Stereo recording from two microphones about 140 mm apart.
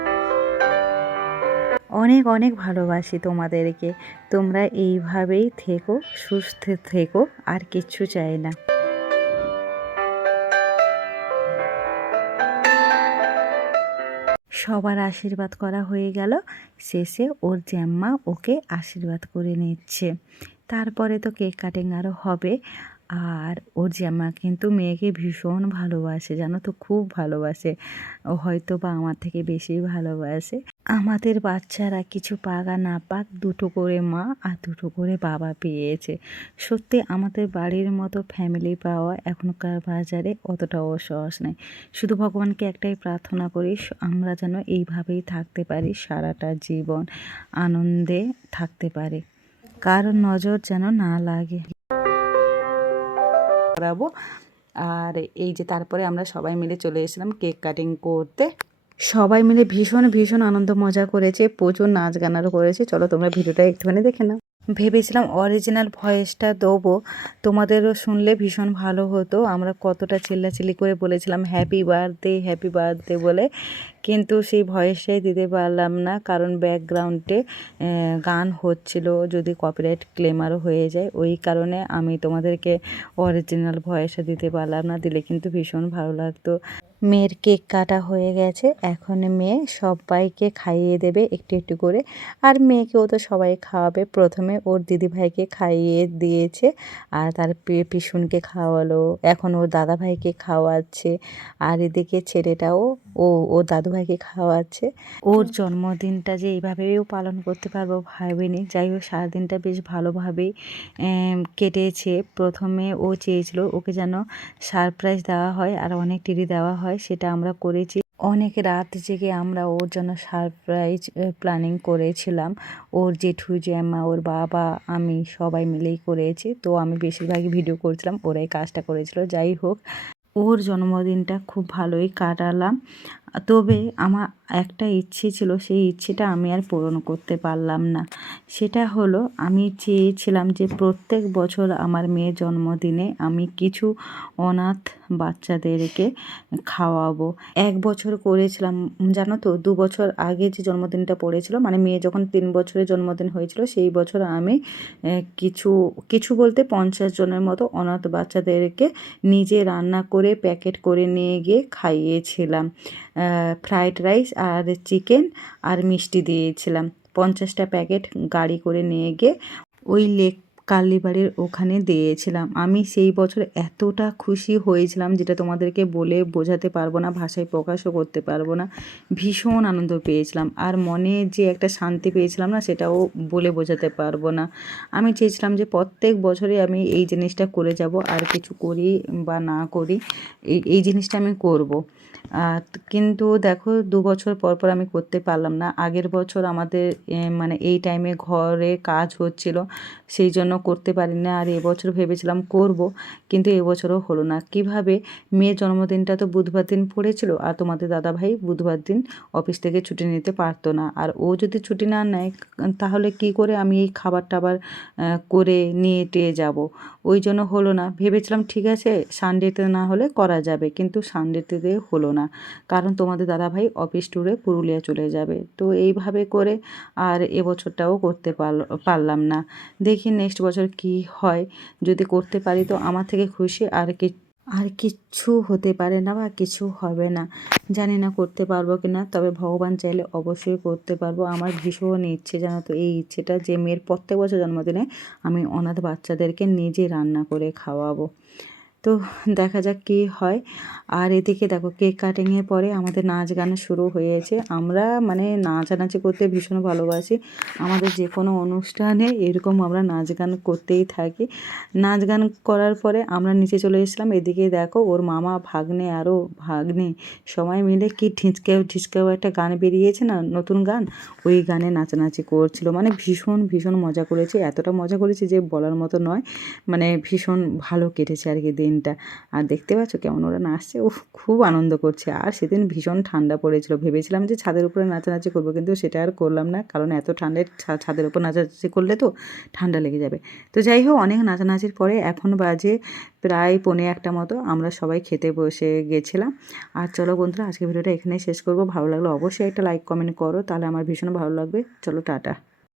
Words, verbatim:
অনেক অনেক ভালোবাসি তোমাদেরকে। তোমরা এইভাবেই থেকো, সুস্থ থেকো, আর কিচ্ছু চাই না। সবার আশীর্বাদ করা হয়ে গেল, শেষে ওর জ্যাম্মা ওকে আশীর্বাদ করে নিচ্ছে। তারপরে তো কেক কাটিং আরও হবে। আর ওর জ্যাম্মা কিন্তু মেয়েকে ভীষণ ভালোবাসে, জানো তো, খুব ভালোবাসে। ও হয়তো বা আমার থেকে বেশি ভালোবাসে। আমাদের বাচ্চারা কিছু পাক আর না পাক, দুটো করে মা আর দুটো করে বাবা পেয়েছে। সত্যি আমাদের বাড়ির মতো ফ্যামিলি পাওয়া এখনকার বাজারে অতটাও সহজ নয়। শুধু ভগবানকে একটাই প্রার্থনা করি, আমরা যেন এইভাবেই থাকতে পারি, সারাটা জীবন আনন্দে থাকতে পারি, কারোর নজর যেন না লাগে। করাবো। আর এই যে তারপরে আমরা সবাই মিলে চলে এসেছিলাম কেক কাটিং করতে। সবাই মিলে ভীষণ ভীষণ আনন্দ মজা করেছে, প্রচুর নাচ গানারও করেছে। চলো তোমরা ভিডিওটা একটুখানি দেখে নাও। ভেবেছিলাম অরিজিনাল ভয়েসটা দেবো, তোমাদেরও শুনলে ভীষণ ভালো হতো। আমরা কতটা চিল্লাচিল্লি করে বলেছিলাম হ্যাপি বার্থডে হ্যাপি বার্থডে বলে, কিন্তু সেই ভয়েসটাই দিতে পারলাম না, কারণ ব্যাকগ্রাউন্ডে গান হচ্ছিল, যদি কপিরাইট ক্লেমারও হয়ে যায়। ওই কারণে আমি তোমাদেরকে অরিজিনাল ভয়েসটা দিতে পারলাম না, দিলে কিন্তু ভীষণ ভালো লাগতো। মেয়ের কেক কাটা হয়ে গেছে, এখন মেয়ে সবাইকে খাইয়ে দেবে একটু একটু করে। আর মেয়েকেও তো সবাই খাওয়াবে। প্রথমে ওর দিদিভাইকে খাইয়ে দিয়েছে, আর তার পিসুনকে খাওয়ালো, এখন ওর দাদাভাইকে খাওয়াচ্ছে। আর এদিকে ছেলেটাও ও ওর দাদুভাইকে খাওয়াচ্ছে। ওর জন্মদিনটা যে এইভাবেও পালন করতে পারবো ভাবিনি। যাই হোক, সারাদিনটা বেশ ভালোভাবেই কেটেছে। প্রথমে ও চেয়েছিল ওকে যেন সারপ্রাইজ দেওয়া হয় আর অনেক টিডি দেওয়া হয়, সেটা আমরা করেছি। অনেক রাত জেগে আমরা ওর জন্য সারপ্রাইজ প্ল্যানিং করেছিলাম। ওর জেঠু জ্যামা, ওর বাবা, আমি সবাই মিলেই করেছি। তো আমি বেশিরভাগই ভিডিও করছিলাম, ওরাই কাজটা করেছিল। যাই হোক, ওর জন্মদিনটা খুব ভালোই কাটালাম। তবে আমার একটা ইচ্ছে ছিল, সেই ইচ্ছেটা আমি আর পূরণ করতে পারলাম না। সেটা হলো, আমি চেয়েছিলাম যে প্রত্যেক বছর আমার মেয়ের জন্মদিনে আমি কিছু অনাথ বাচ্চাদেরকে খাওয়াবো। এক বছর করেছিলাম, জানো তো, দু বছর আগে যে জন্মদিনটা পড়েছিল, মানে মেয়ে যখন তিন বছরের জন্মদিন হয়েছিল, সেই বছর আমি কিছু কিছু বলতে পঞ্চাশ জনের মতো অনাথ বাচ্চাদেরকে নিজে রান্না করে প্যাকেট করে নিয়ে গিয়ে খাইয়েছিলাম। ফ্রাইড রাইস আর চিকেন আর মিষ্টি দিয়েছিলাম। পঞ্চাশটা প্যাকেট গাড়ি করে নিয়ে গিয়ে ওই লেক কালীবাড়ির ওখানে দিয়েছিলাম। আমি সেই বছর এতটা খুশি হয়েছিলাম যেটা তোমাদেরকে বলে বোঝাতে পারবো না, ভাষায় প্রকাশও করতে পারবো না। ভীষণ আনন্দ পেয়েছিলাম আর মনে যে একটা শান্তি পেয়েছিলাম না, সেটাও বলে বোঝাতে পারবো না। আমি চেয়েছিলাম যে প্রত্যেক বছরে আমি এই জিনিসটা করে যাব, আর কিছু করি বা না করি এই এই জিনিসটা আমি করব। কিন্তু দেখো দু বছর পর পর আমি করতে পারলাম না। আগের বছর আমাদের মানে এই টাইমে ঘরে কাজ হচ্ছিল, সেই জন্য করতে পারি না। আর এবছর ভেবেছিলাম করব, কিন্তু এবছরও হলো না। কিভাবে? মেয়ের জন্মদিনটা তো বুধবার দিন পড়েছিল, আর তোমাদের দাদাভাই বুধবার দিন অফিস থেকে ছুটি নিতে পারতো না। আর ও যদি ছুটি না নেয় তাহলে কি করে আমি এই খাবার টাবার করে নিয়ে টেয়ে যাব? ওই জন্য হলো না। ভেবেছিলাম ঠিক আছে সানডেতে না হলে করা যাবে, কিন্তু সানডেতে হলো না, কারণ তোমাদের দাদাভাই অফিস ট্যুরে পুরুলিয়া চলে যাবে। তো এইভাবে করে আর এবছরটাও করতে পারলাম না। দেখি নেক্সট বছর কি হয়, যদি করতে পারি তো আমার থেকে খুশি। আর কি আর কিচ্ছু হতে পারে না বা কিছু হবে না, জানি না করতে পারবো কি না, তবে ভগবান চাইলে অবশ্যই করতে পারবো। আমার ভীষণ ইচ্ছে জানো তো, এই ইচ্ছেটা যে মেয়ের প্রত্যেক বছর জন্মদিনে আমি অনাথ বাচ্চাদেরকে নিজে রান্না করে খাওয়াবো। তো দেখা যাক কী হয়। আর এদিকে দেখো কেক কাটিংয়ের পরে আমাদের নাচ গান শুরু হয়েছে। আমরা মানে নাচানাচি করতে ভীষণ ভালোবাসি। আমাদের যে কোনো অনুষ্ঠানে এরকম আমরা নাচ গান করতেই থাকি। নাচ গান করার পরে আমরা নিচে চলে এসেছিলাম। এদিকে দেখো ওর মামা ভাগ্নে আরও ভাগ্নে সবাই মিলে কি ঠিঁচকেও ঠিঁচকেও একটা গান বেরিয়েছে না, নতুন গান, ওই গানে নাচানাচি করছিল। মানে ভীষণ ভীষণ মজা করেছি, এতটা মজা করেছি যে বলার মতো নয়। মানে ভীষণ ভালো কেটেছে আর কি দিন। আর দেখতে পাচ্ছ কেমন ওরা নাচছে, ও খুব আনন্দ করছে। আর সেদিন ভীষণ ঠান্ডা পড়েছিল, ভেবেছিলাম যে ছাদের উপরে নাচানাচি করবো, কিন্তু সেটা আর করলাম না, কারণ এত ঠান্ডায় ছাদের উপর নাচানাচি করলে তো ঠান্ডা লেগে যাবে। তো যাই হোক, অনেক নাচানাচির পরে এখন বাজে প্রায় পৌনে একটা মতো, আমরা সবাই খেতে বসে গেছিলাম। আর চলো বন্ধুরা, আজকে ভিডিওটা এখানেই শেষ করবো। ভালো লাগলো অবশ্যই একটা লাইক কমেন্ট করো, তাহলে আমার ভীষণ ভালো লাগবে। চলো টাটা।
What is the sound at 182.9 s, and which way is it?
Speech, centre (ahead or behind).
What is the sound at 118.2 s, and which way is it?
Speech, 25° right (ahead or behind).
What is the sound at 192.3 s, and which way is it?
Speech, 15° right (ahead or behind).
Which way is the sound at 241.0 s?
25° right (ahead or behind).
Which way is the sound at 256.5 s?
10° left (ahead or behind).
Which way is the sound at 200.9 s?
15° right (ahead or behind).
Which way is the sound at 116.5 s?
10° right (ahead or behind).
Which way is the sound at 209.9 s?
15° right (ahead or behind).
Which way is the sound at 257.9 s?
30° right (ahead or behind).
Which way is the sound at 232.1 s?
5° left (ahead or behind).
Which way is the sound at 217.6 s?
15° right (ahead or behind).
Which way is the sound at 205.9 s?
15° right (ahead or behind).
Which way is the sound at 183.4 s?
10° right (ahead or behind).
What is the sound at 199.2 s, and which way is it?
Speech, 10° left (ahead or behind).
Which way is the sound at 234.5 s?
30° right (ahead or behind).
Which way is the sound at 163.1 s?
25° right (ahead or behind).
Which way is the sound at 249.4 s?
25° right (ahead or behind).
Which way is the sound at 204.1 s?
10° right (ahead or behind).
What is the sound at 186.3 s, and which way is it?
Speech, 20° right (ahead or behind).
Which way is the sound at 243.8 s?
15° right (ahead or behind).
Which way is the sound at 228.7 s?
15° right (ahead or behind).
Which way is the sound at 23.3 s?
15° right (ahead or behind).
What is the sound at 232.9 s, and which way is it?
Speech, 15° right (ahead or behind).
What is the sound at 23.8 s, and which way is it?
Speech, 15° right (ahead or behind).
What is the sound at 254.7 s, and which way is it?
Speech, 20° right (ahead or behind).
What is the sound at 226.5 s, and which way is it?
Speech, 15° right (ahead or behind).